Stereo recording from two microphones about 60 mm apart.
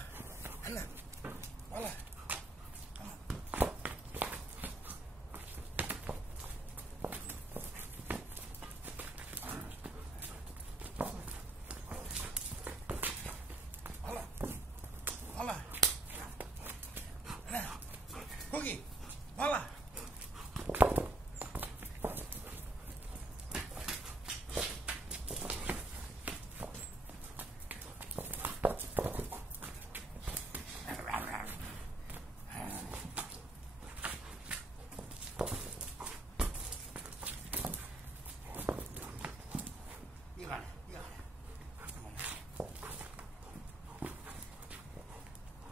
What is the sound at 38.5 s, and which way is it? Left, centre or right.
Clip-clop, right.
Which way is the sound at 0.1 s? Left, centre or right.
Right.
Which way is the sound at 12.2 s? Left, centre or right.
Right.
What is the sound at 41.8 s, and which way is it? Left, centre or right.
Dog, right.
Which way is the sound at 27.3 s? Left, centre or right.
Right.